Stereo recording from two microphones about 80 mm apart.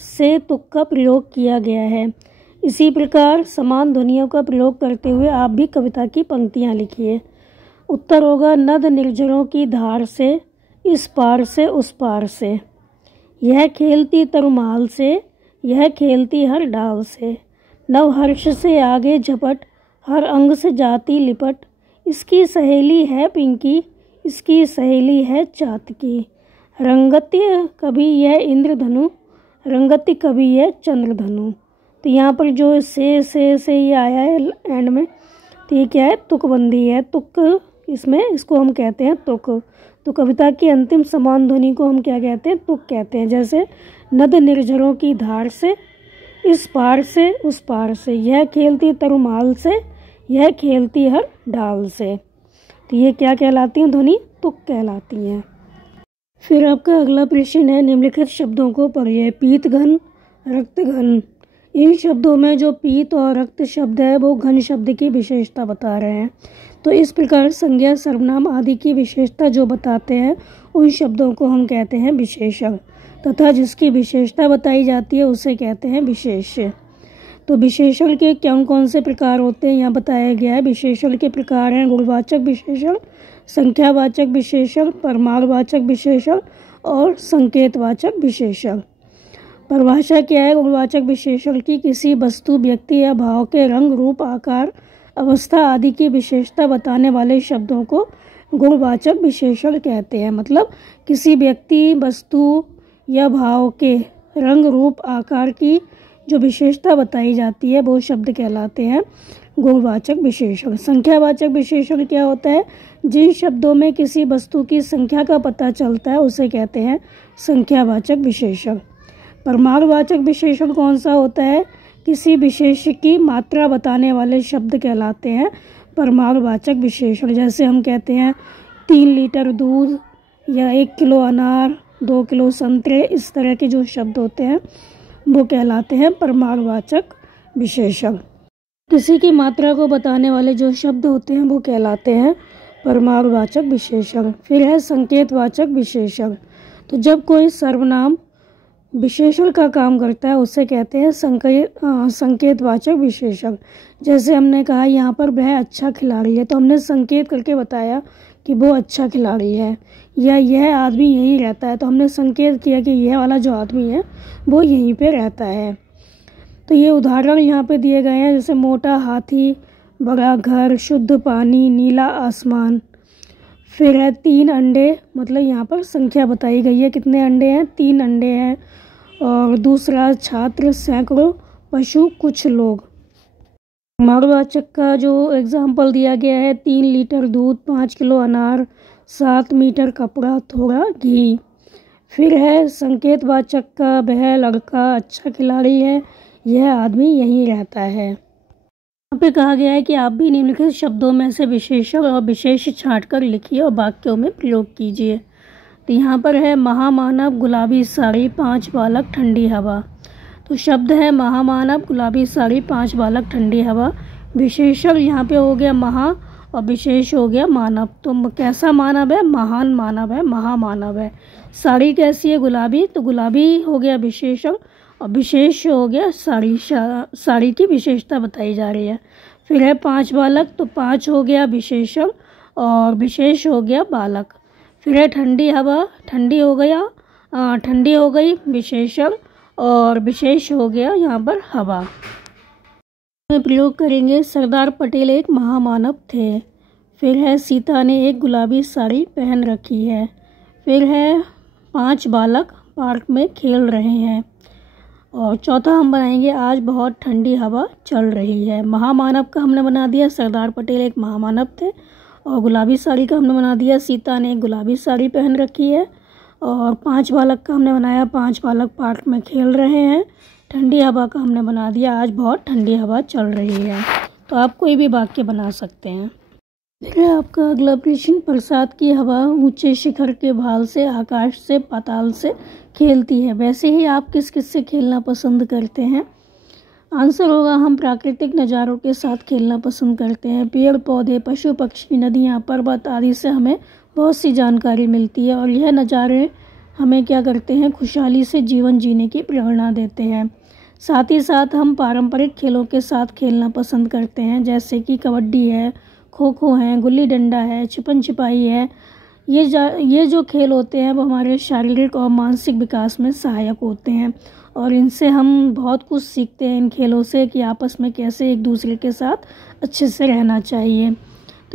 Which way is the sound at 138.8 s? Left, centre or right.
Right.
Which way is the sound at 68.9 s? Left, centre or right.
Right.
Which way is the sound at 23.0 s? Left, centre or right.
Right.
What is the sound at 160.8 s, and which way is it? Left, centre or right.
A woman's voice, right.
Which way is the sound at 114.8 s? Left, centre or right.
Right.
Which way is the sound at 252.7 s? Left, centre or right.
Right.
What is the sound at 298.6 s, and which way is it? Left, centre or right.
A woman's voice, right.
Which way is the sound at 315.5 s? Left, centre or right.
Right.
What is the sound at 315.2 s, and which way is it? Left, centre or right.
A woman's voice, right.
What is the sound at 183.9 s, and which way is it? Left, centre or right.
Speech, right.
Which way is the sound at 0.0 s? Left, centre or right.
Right.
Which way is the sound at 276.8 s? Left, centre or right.
Right.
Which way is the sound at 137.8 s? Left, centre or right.
Right.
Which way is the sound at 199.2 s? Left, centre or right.
Right.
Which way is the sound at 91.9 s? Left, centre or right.
Right.